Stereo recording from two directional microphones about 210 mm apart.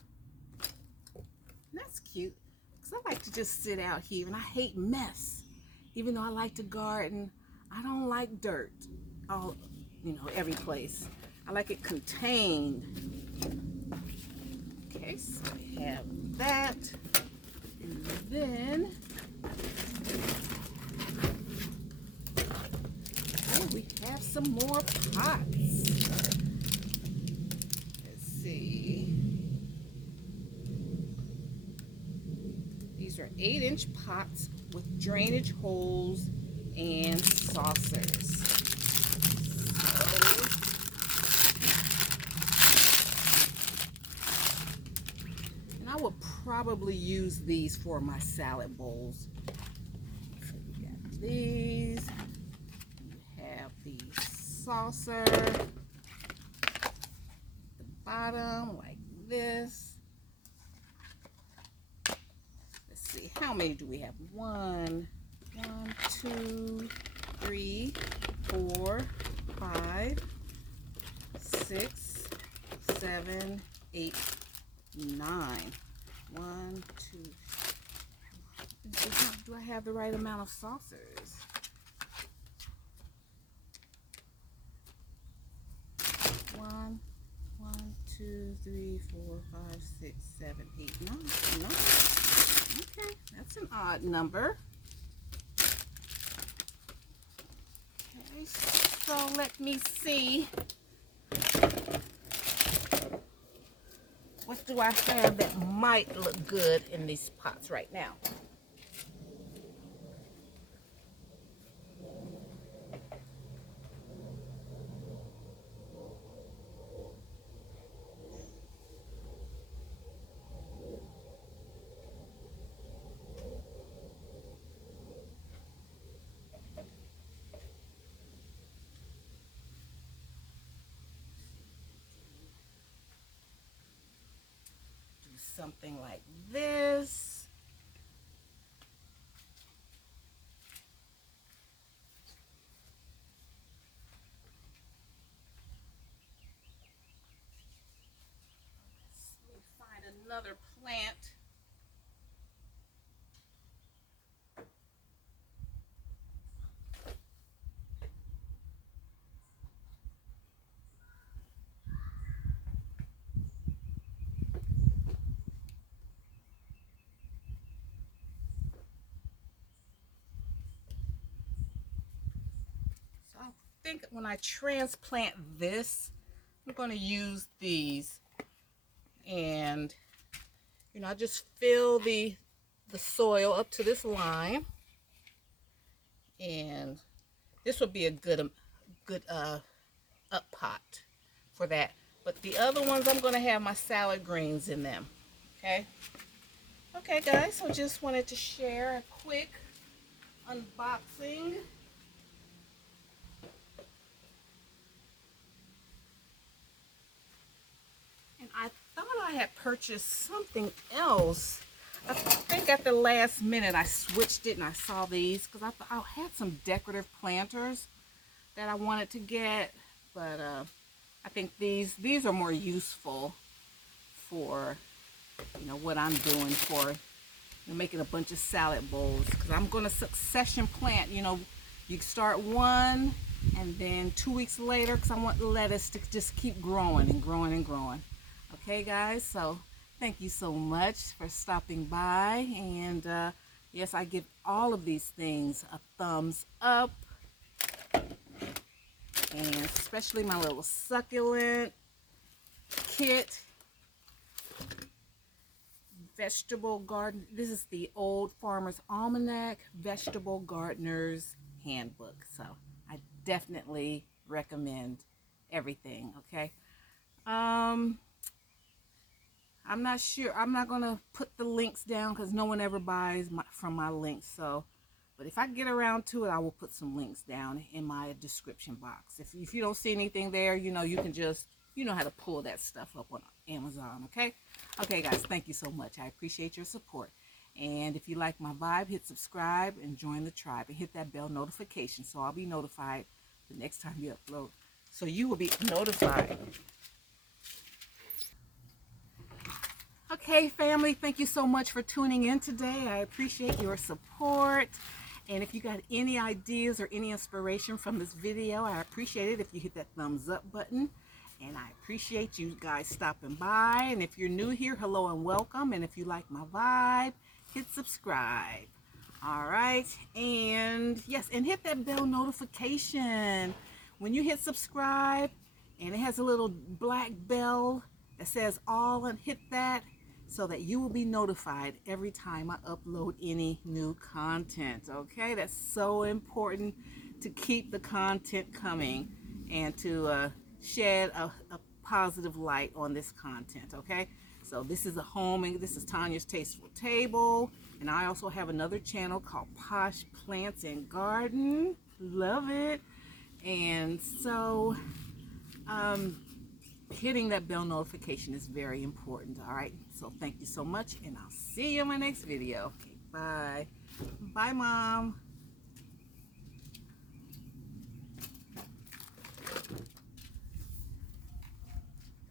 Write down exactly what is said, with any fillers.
That's cute, because I like to just sit out here, and I hate mess. Even though I like to garden, I don't like dirt all, you know, every place. I like it contained. Okay, so we have that. And then oh, we have some more pots. Let's see. These are eight inch pots with drainage holes and saucers. I will probably use these for my salad bowls. So you got these. You have the saucer. The bottom like this. Let's see, how many do we have? One, one, two, three, four, five, six, seven, eight, nine. One, two. Do I have the right amount of saucers? One, one, two, three, four, five, six, seven, eight, nine. Nine. Okay, that's an odd number. Okay, so let me see. What do I have that might look good in these pots right now? Something like this. Let's find another plant. I think when I transplant this, I'm going to use these, and you know, I just fill the the soil up to this line, and this would be a good um, good uh, up pot for that. But the other ones, I'm going to have my salad greens in them. Okay? Okay, guys, so just wanted to share a quick unboxing. And I thought I had purchased something else. I think at the last minute I switched it and I saw these because I thought I had some decorative planters that I wanted to get, but uh, I think these these are more useful for, you know, what I'm doing for, you know, making a bunch of salad bowls, because I'm going to succession plant. You know, you start one and then two weeks later, because I want the lettuce to just keep growing and growing and growing. Okay, guys, so thank you so much for stopping by, and uh, yes, I give all of these things a thumbs up, and especially my little succulent kit, vegetable garden. This is the Old Farmer's Almanac Vegetable Gardener's Handbook, so I definitely recommend everything. Okay. Um. I'm not sure. I'm not going to put the links down because no one ever buys my, from my links. So, but if I get around to it, I will put some links down in my description box. If, if you don't see anything there, you know, you can just, you know how to pull that stuff up on Amazon. Okay. Okay, guys. Thank you so much. I appreciate your support. And if you like my vibe, hit subscribe and join the tribe and hit that bell notification so I'll be notified the next time you upload. So you will be notified. Okay, family, thank you so much for tuning in today. I appreciate your support. And if you got any ideas or any inspiration from this video, I appreciate it if you hit that thumbs up button. And I appreciate you guys stopping by. And if you're new here, hello and welcome. And if you like my vibe, hit subscribe. All right. And yes, and hit that bell notification. When you hit subscribe and it has a little black bell that says all, and hit that, so that you will be notified every time I upload any new content. Okay, that's so important to keep the content coming and to uh, shed a, a positive light on this content. Okay, so this is a home, and this is Tanya's Tasteful Table, and I also have another channel called Posh Plants and Garden. Love it. And so um hitting that bell notification is very important. All right, so thank you so much, and I'll see you in my next video. Okay, bye. Bye, Mom.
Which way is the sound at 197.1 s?
Centre (ahead or behind).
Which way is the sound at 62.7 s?
15° left (ahead or behind).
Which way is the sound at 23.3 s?
5° left (ahead or behind).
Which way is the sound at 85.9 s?
10° left (ahead or behind).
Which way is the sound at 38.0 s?
5° left (ahead or behind).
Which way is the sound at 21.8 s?
10° right (ahead or behind).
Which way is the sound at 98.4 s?
10° left (ahead or behind).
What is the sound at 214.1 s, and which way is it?
Speech, 10° left (ahead or behind).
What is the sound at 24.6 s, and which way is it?
Speech, 10° left (ahead or behind).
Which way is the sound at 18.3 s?
10° left (ahead or behind).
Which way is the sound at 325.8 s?
10° left (ahead or behind).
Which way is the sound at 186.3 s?
Centre (ahead or behind).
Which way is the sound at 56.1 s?
5° left (ahead or behind).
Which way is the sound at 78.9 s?
10° left (ahead or behind).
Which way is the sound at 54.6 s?
15° left (ahead or behind).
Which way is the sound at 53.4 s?
15° left (ahead or behind).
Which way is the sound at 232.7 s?
10° left (ahead or behind).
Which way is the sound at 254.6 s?
15° left (ahead or behind).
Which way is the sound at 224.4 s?
10° left (ahead or behind).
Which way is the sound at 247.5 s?
10° left (ahead or behind).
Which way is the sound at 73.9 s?
15° left (ahead or behind).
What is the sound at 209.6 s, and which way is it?
Speech, 10° right (ahead or behind).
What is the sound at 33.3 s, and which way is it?
Speech, 15° left (ahead or behind).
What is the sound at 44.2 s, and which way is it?
Crumpling, 10° left (ahead or behind).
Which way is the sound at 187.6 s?
Centre (ahead or behind).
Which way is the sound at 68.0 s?
Centre (ahead or behind).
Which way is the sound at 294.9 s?
Centre (ahead or behind).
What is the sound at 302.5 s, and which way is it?
Speech, 10° left (ahead or behind).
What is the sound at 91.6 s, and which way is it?
Crumpling, 10° left (ahead or behind).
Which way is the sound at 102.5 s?
5° left (ahead or behind).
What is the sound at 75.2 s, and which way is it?
Speech, 15° left (ahead or behind).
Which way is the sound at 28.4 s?
15° left (ahead or behind).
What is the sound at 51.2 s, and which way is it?
Speech, 15° left (ahead or behind).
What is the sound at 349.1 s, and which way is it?
Speech, 10° left (ahead or behind).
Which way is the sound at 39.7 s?
Centre (ahead or behind).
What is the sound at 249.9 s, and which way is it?
A woman's voice, 15° left (ahead or behind).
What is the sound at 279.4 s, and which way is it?
Speech, 10° left (ahead or behind).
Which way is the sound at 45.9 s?
15° left (ahead or behind).